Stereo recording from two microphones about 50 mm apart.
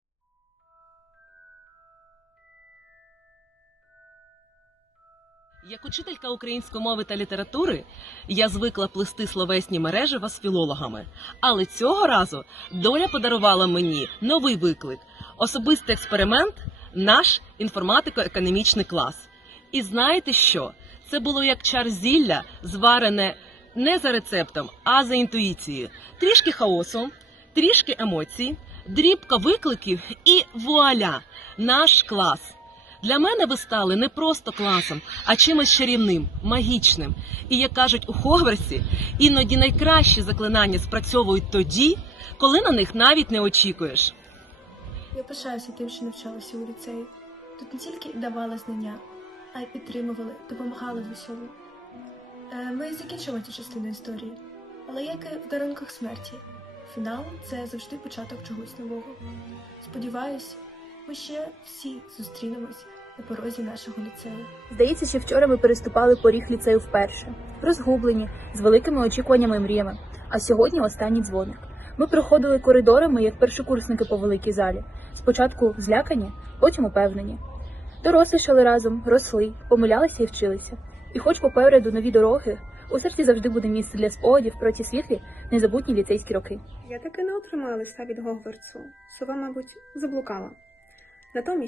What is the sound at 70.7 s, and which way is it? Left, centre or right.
Speech, left.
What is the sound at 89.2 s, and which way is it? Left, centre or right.
Speech, left.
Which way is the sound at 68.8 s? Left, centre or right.
Left.